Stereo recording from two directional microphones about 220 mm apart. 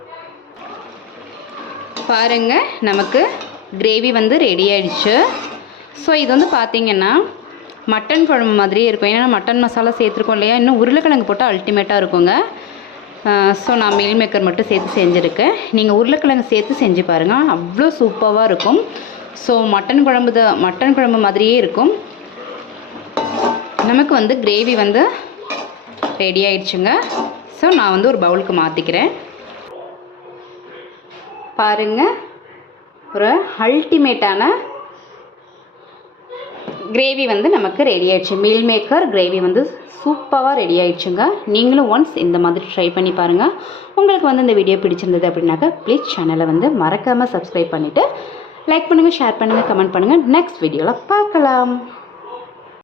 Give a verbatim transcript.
பாருங்கள், நமக்கு கிரேவி வந்து ரெடி ஆகிடுச்சு. ஸோ இது வந்து பார்த்திங்கன்னா மட்டன் குழம்பு மாதிரியே இருக்கும். ஏன்னா மட்டன் மசாலா சேர்த்துருக்கோம் இல்லையா. இன்னும் உருளைக்கிழங்கு போட்டால் அல்டிமேட்டாக இருக்குங்க. ஸோ நான் மீல் மேக்கர் மட்டும் சேர்த்து செஞ்சுருக்கேன். நீங்கள் உருளைக்கிழங்கு சேர்த்து செஞ்சு பாருங்கள், அவ்வளோ சூப்பராக இருக்கும். ஸோ மட்டன் குழம்பு தான், மட்டன் குழம்பு மாதிரியே இருக்கும். நமக்கு வந்து கிரேவி வந்து ரெடி ஆயிடுச்சுங்க. ஸோ நான் வந்து ஒரு பவுலுக்கு மாற்றிக்கிறேன். பாருங்கள், ஒரு அல்டிமேட்டான கிரேவி வந்து நமக்கு ரெடி ஆயிடுச்சு. மீல் மேக்கர் கிரேவி வந்து சூப்பராக ரெடி ஆயிடுச்சுங்க. நீங்களும் ஒன்ஸ் இந்த மாதிரி ட்ரை பண்ணி பாருங்கள். உங்களுக்கு வந்து இந்த வீடியோ பிடிச்சிருந்தது அப்படின்னாக்கா ப்ளீஸ் சேனலை வந்து மறக்காமல் சப்ஸ்கிரைப் பண்ணிவிட்டு லைக் பண்ணுங்கள், ஷேர் பண்ணுங்கள், கமெண்ட் பண்ணுங்கள். நெக்ஸ்ட் வீடியோவில் பார்க்கலாம்.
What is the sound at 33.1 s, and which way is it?
A woman's voice, 15° left (ahead or behind).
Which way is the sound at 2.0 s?
50° left (ahead or behind).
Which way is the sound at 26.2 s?
45° left (ahead or behind).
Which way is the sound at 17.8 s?
45° left (ahead or behind).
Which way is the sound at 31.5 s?
15° left (ahead or behind).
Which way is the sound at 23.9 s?
45° left (ahead or behind).